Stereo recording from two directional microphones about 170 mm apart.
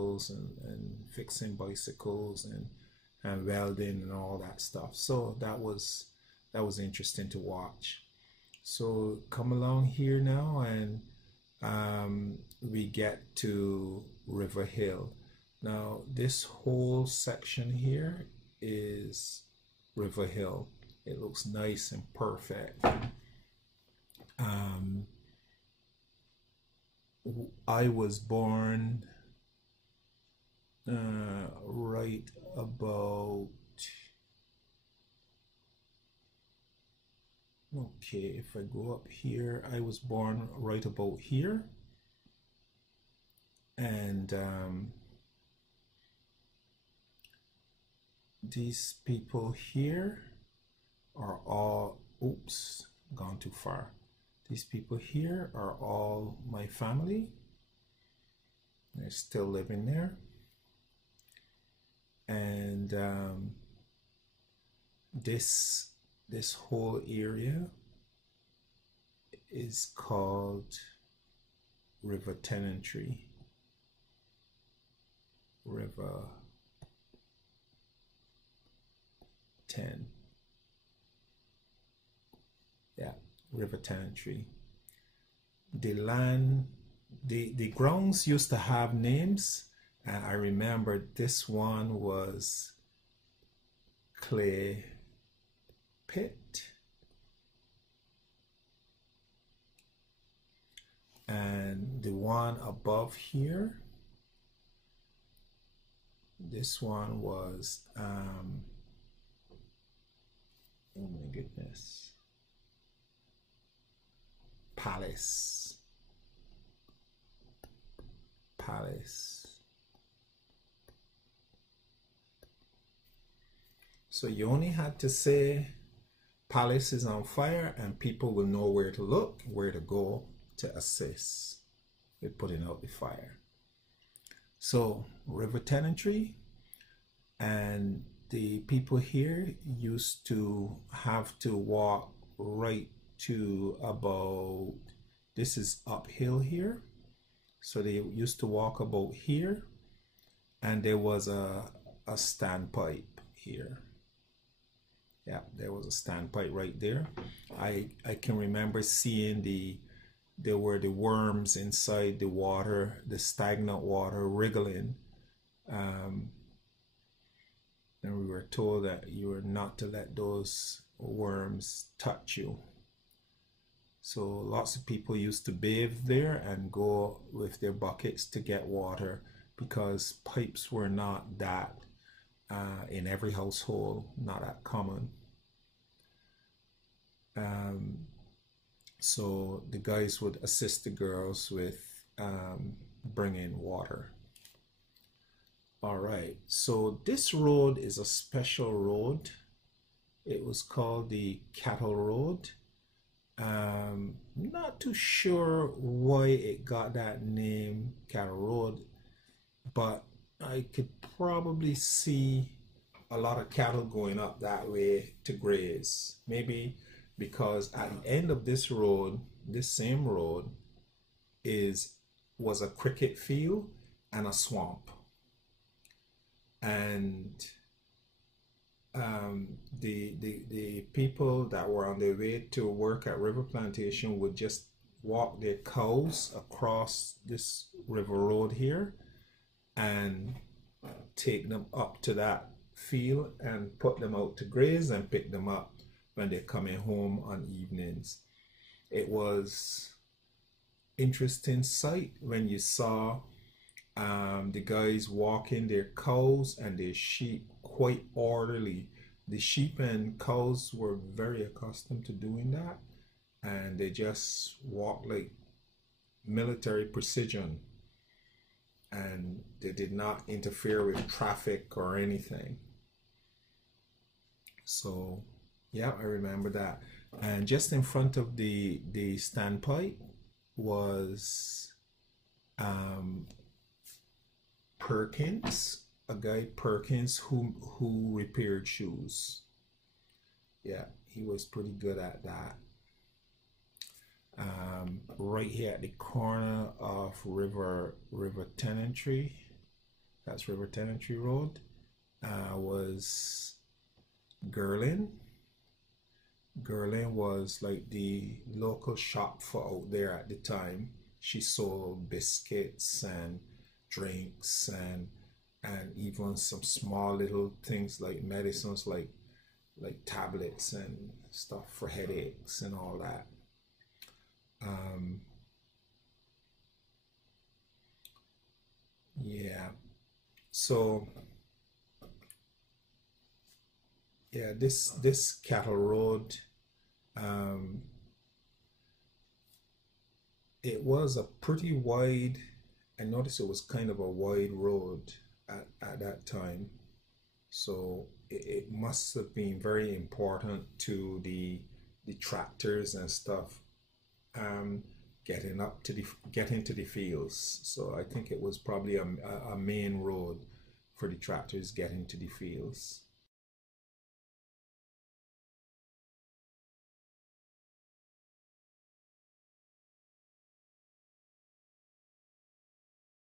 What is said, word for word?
and, and fixing bicycles and, and welding and all that stuff. So that was that was interesting to watch. So come along here now, and um, we get to River Hill. Now this whole section here is River Hill. It looks nice and perfect. Um, I was born uh, right about, okay, if I go up here, I was born right about here, and um, these people here are all, oops, gone too far. These people here are all my family. They're still living there. And um, this, this whole area is called River Tenantry. River ten. Yeah. River Tenantry. The land, the, the grounds used to have names, and I remember this one was Clay Pit, and the one above here, this one was, um, oh my goodness, Palace. Palace. So you only had to say Palace is on fire, and people will know where to look, where to go to assist with putting out the fire. So River Tenantry, and the people here used to have to walk right to about, this is uphill here, so they used to walk about here, and there was a, a standpipe here. Yeah, there was a standpipe right there. I I can remember seeing the, there were the worms inside the water, the stagnant water wriggling, um, and we were told that you were not to let those worms touch you. So lots of people used to bathe there and go with their buckets to get water, because pipes were not that uh, in every household, not that common. Um, so the guys would assist the girls with um, bringing water. All right, so this road is a special road. It was called the Cattle Road. Um, not too sure why it got that name, Cattle Road, but I could probably see a lot of cattle going up that way to graze. Maybe because at the end of this road, this same road, is was a cricket field and a swamp. And um, the, the, the people that were on their way to work at River Plantation would just walk their cows across this river road here and take them up to that field and put them out to graze and pick them up when they're coming home on evenings. It was interesting sight when you saw um, the guys walking their cows and their sheep quite orderly. The sheep and cows were very accustomed to doing that, and they just walked like military precision, and they did not interfere with traffic or anything. So yeah, I remember that. And just in front of the the standpipe was um, Perkins, a guy Perkins who who repaired shoes. Yeah, he was pretty good at that. Um, right here at the corner of River River Tenantry, that's River Tenantry Road, uh, was Gerlin. Gerlin was like the local shop for out there at the time. She sold biscuits and drinks and and even some small little things like medicines, like like tablets and stuff for headaches and all that. Um, yeah, so yeah, this this cattle road, um, it was a pretty wide, I noticed it was kind of a wide road at, at that time, so it, it must have been very important to the the tractors and stuff um, getting up to the getting to the fields. So I think it was probably a, a main road for the tractors getting to the fields.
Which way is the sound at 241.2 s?
25° left (ahead or behind).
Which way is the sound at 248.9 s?
20° left (ahead or behind).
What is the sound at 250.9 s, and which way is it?
Speech, 20° left (ahead or behind).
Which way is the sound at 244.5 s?
25° left (ahead or behind).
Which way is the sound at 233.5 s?
20° left (ahead or behind).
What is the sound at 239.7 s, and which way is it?
Speech, 25° left (ahead or behind).